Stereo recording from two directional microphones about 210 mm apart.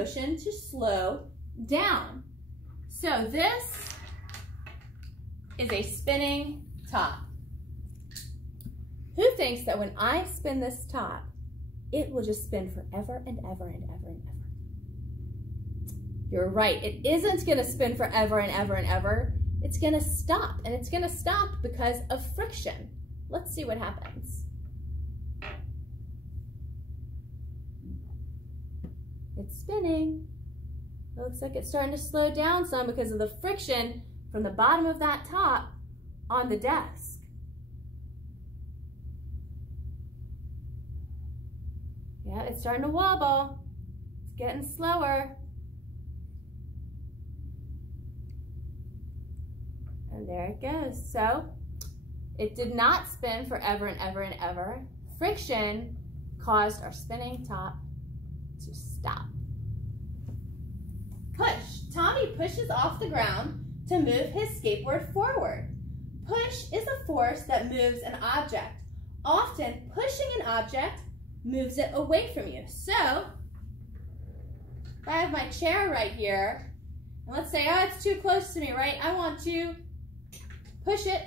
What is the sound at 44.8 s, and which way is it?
A woman's voice, 10° right (ahead or behind).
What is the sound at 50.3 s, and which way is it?
A woman's voice, 15° right (ahead or behind).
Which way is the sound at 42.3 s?
15° right (ahead or behind).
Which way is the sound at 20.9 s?
20° right (ahead or behind).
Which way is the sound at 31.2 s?
20° right (ahead or behind).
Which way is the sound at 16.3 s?
20° right (ahead or behind).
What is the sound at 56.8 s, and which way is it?
A woman's voice, 20° right (ahead or behind).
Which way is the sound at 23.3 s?
20° right (ahead or behind).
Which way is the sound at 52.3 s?
20° right (ahead or behind).